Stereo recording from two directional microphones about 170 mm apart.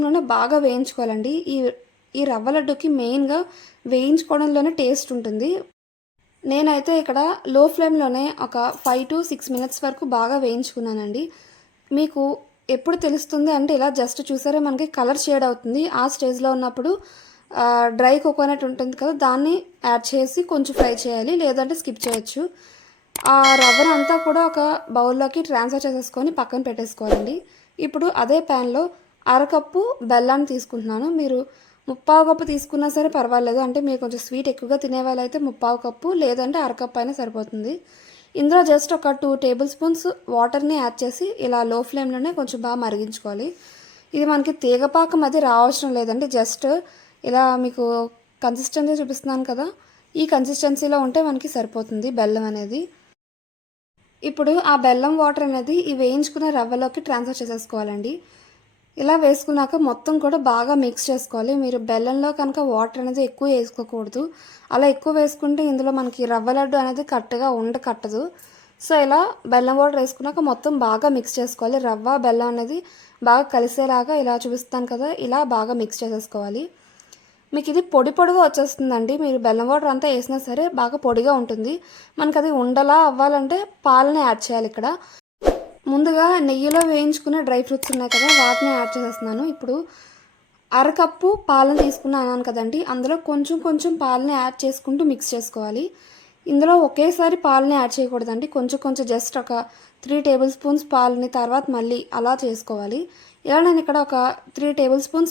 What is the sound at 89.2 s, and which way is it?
A woman's voice, 25° left (ahead or behind).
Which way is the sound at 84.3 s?
25° left (ahead or behind).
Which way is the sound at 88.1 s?
Centre (ahead or behind).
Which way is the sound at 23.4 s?
Centre (ahead or behind).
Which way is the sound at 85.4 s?
Centre (ahead or behind).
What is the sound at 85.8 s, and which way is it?
A woman's voice, 25° left (ahead or behind).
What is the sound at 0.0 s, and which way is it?
Speech, 30° left (ahead or behind).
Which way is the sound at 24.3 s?
30° left (ahead or behind).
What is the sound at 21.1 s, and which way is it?
A woman's voice, 25° left (ahead or behind).